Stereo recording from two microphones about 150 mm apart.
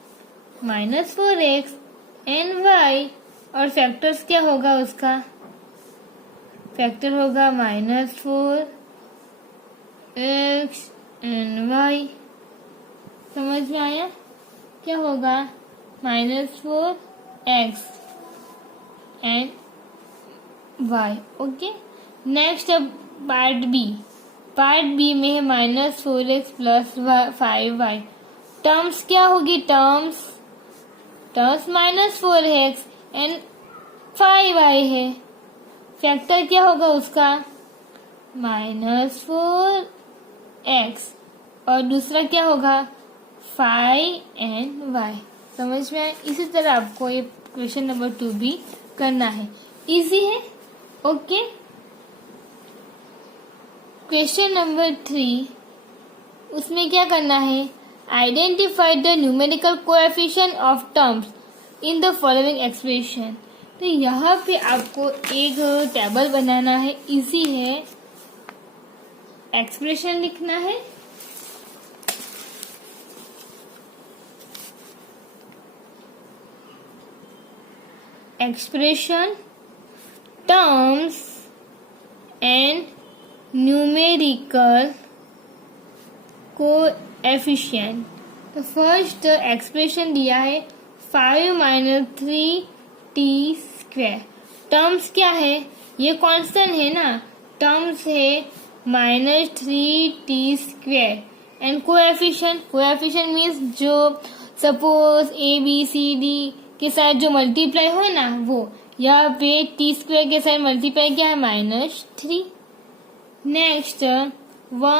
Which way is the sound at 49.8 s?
35° right (ahead or behind).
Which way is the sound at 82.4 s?
50° right (ahead or behind).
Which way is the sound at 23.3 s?
35° right (ahead or behind).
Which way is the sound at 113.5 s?
40° right (ahead or behind).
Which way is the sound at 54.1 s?
35° right (ahead or behind).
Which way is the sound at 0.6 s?
50° right (ahead or behind).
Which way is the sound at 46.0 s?
25° right (ahead or behind).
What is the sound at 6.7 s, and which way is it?
A woman's voice, 50° right (ahead or behind).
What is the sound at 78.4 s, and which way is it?
Speech, 50° right (ahead or behind).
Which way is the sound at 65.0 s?
60° right (ahead or behind).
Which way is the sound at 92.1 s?
50° right (ahead or behind).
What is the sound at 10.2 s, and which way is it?
Speech, 55° right (ahead or behind).